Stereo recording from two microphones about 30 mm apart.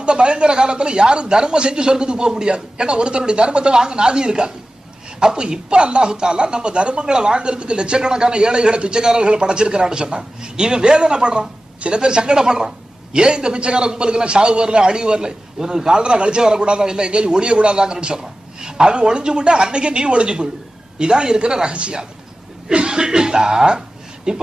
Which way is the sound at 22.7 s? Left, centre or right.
Right.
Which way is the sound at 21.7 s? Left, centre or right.
Right.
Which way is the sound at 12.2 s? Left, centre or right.
Right.